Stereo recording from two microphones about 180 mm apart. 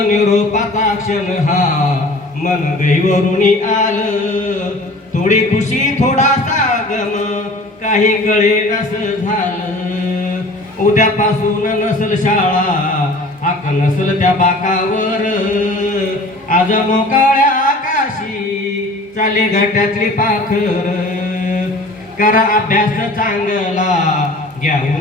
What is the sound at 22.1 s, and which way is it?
A man's voice, 50° left (ahead or behind).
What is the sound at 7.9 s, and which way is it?
A man's voice, 40° left (ahead or behind).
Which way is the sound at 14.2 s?
45° left (ahead or behind).